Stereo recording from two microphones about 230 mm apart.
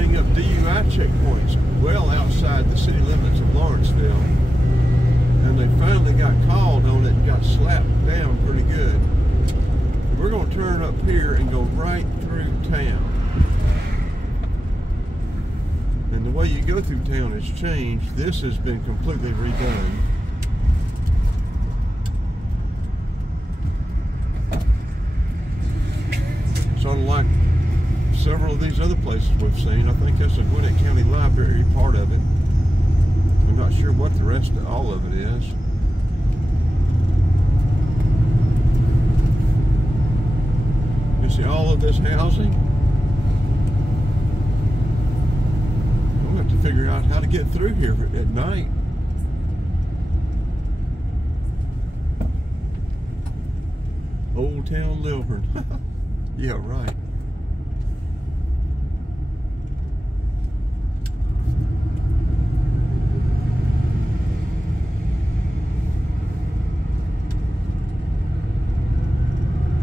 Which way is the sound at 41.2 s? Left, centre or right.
Right.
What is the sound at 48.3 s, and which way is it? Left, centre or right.
Speech, right.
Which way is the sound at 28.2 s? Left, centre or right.
Right.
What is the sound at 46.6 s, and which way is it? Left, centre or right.
Vehicle, right.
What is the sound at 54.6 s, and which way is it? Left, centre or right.
Speech, right.